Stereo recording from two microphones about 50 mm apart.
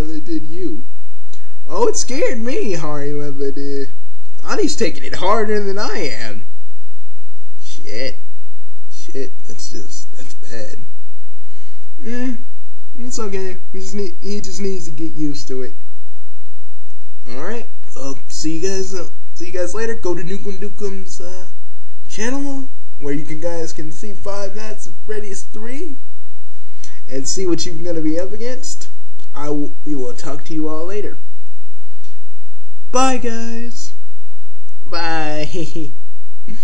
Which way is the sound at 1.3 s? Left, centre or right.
Centre.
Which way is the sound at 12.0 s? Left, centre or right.
Centre.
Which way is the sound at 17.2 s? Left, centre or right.
Centre.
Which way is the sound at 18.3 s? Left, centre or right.
Centre.